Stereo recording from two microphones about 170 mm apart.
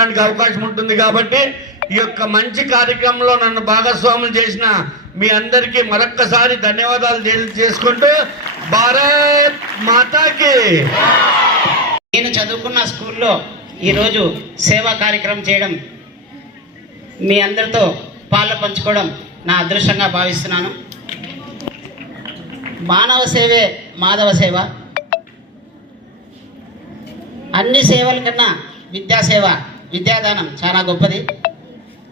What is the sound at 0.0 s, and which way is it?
A man's voice, 20° right (ahead or behind).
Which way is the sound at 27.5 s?
30° right (ahead or behind).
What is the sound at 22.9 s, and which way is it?
A man's voice, 25° right (ahead or behind).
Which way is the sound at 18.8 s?
25° right (ahead or behind).